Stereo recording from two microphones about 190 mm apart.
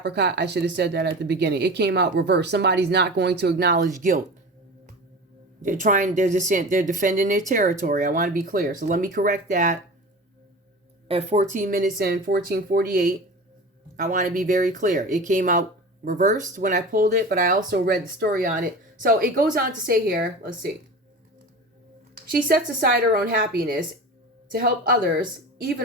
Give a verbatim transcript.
Apricot, I should have said that at the beginning. It came out reversed. Somebody's not going to acknowledge guilt. They're trying, they're just they're defending their territory. I want to be clear. So let me correct that. At fourteen minutes and fourteen forty-eight, I want to be very clear. It came out reversed when I pulled it, but I also read the story on it. So it goes on to say here, let's see. She sets aside her own happiness to help others, even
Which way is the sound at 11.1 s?
35° right (ahead or behind).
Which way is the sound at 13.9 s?
50° right (ahead or behind).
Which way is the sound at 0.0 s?
60° right (ahead or behind).